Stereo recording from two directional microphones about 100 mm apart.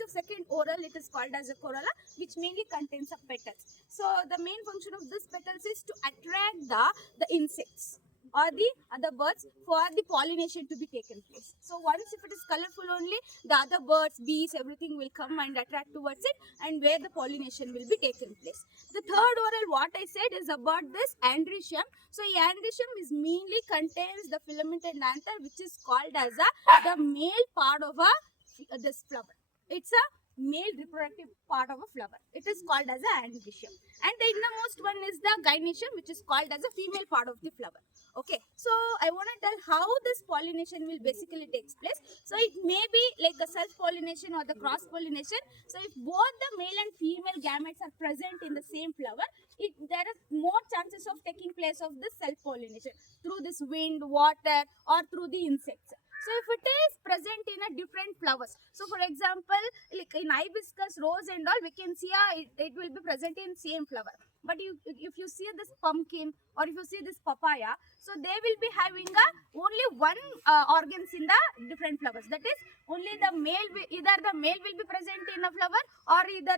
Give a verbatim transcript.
to second oral, it is called as a corolla, which mainly contains the petals. So the main function of this petals is to attract the, the insects or the other birds for the pollination to be taken place. So once if it is colorful only, the other birds, bees, everything will come and attract towards it, and where the pollination will be taken place. The third oral, what I said, is about this androecium. So androecium is mainly contains the filamented anther, which is called as a the male part of a uh, this flower. It's a male reproductive part of a flower. It is called as a androecium. And the innermost one is the gynoecium, which is called as a female part of the flower. Okay, so I want to tell how this pollination will basically takes place. So it may be like a self-pollination or the cross-pollination. So if both the male and female gametes are present in the same flower, it there is more chances of taking place of this self-pollination through this wind, water, or through the insects. So if it is present in a different flowers, so for example, like in hibiscus, rose and all, we can see uh, it, it will be present in same flower. But you, if you see this pumpkin or if you see this papaya, so they will be having a, only one uh, organs in the different flowers. That is, only the male, will, either the male will be present in a flower or either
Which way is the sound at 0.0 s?
30° left (ahead or behind).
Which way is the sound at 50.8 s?
45° left (ahead or behind).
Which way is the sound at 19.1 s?
35° left (ahead or behind).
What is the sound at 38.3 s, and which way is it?
A woman's voice, 35° left (ahead or behind).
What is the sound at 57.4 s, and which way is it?
A woman's voice, 30° left (ahead or behind).